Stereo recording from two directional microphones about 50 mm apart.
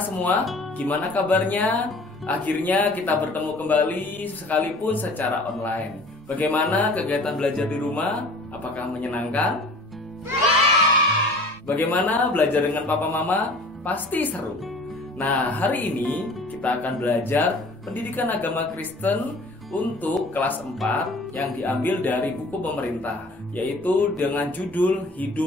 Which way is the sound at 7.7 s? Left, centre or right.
Left.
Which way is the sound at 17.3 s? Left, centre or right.
Left.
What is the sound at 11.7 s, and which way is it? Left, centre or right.
Speech, left.